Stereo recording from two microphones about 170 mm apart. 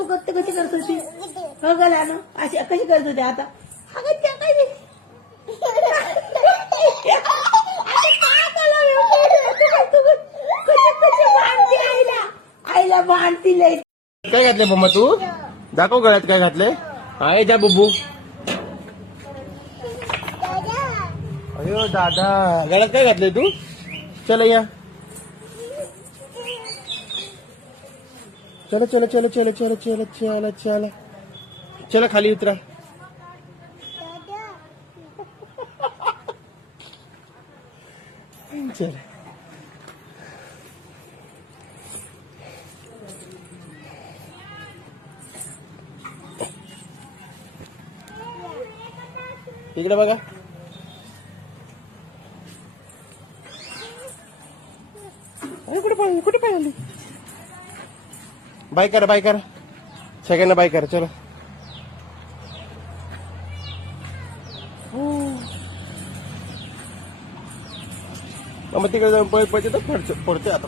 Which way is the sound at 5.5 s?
30° left (ahead or behind).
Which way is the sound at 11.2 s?
40° left (ahead or behind).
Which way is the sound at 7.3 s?
25° left (ahead or behind).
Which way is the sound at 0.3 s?
45° left (ahead or behind).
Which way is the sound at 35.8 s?
45° left (ahead or behind).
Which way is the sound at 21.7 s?
Centre (ahead or behind).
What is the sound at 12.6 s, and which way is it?
A man's voice, 35° left (ahead or behind).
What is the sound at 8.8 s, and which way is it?
Baby cry, 25° left (ahead or behind).